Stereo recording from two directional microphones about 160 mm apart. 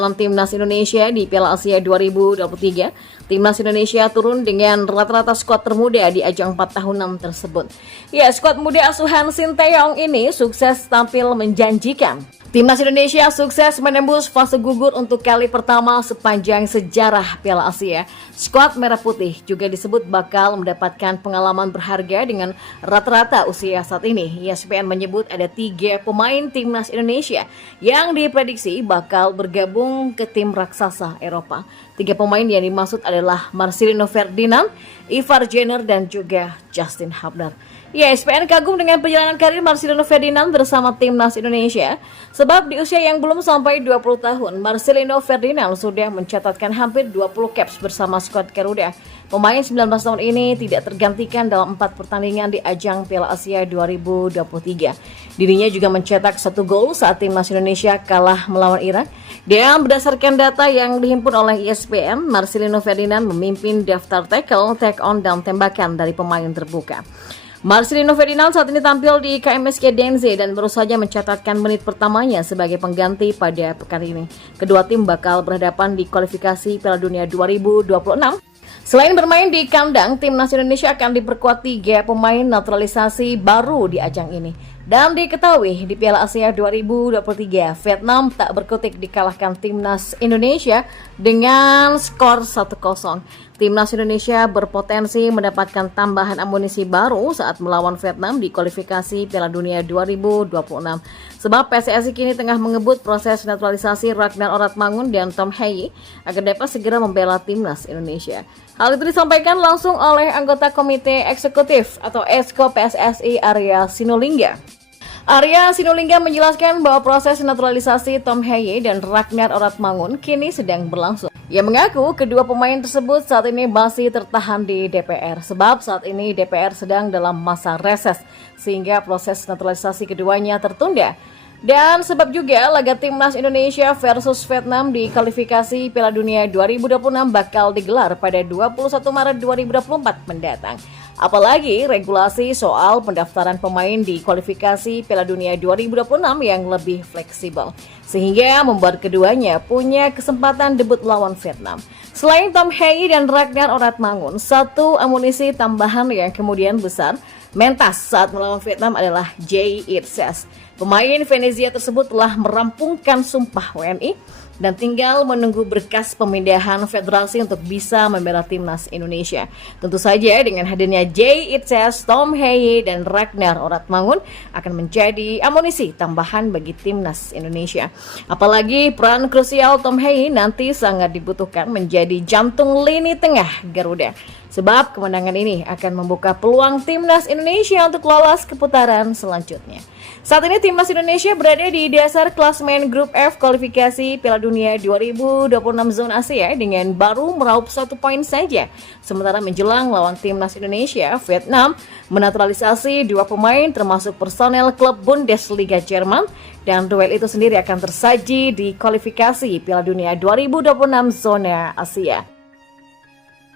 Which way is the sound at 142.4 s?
40° left (ahead or behind).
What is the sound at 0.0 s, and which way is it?
Speech, 30° left (ahead or behind).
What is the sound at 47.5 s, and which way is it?
Speech, 35° left (ahead or behind).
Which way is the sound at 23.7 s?
40° left (ahead or behind).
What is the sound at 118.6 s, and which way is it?
A woman's voice, 40° left (ahead or behind).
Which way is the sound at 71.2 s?
30° left (ahead or behind).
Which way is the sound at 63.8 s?
30° left (ahead or behind).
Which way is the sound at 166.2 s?
45° left (ahead or behind).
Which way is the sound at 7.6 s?
40° left (ahead or behind).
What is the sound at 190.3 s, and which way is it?
A woman's voice, 40° left (ahead or behind).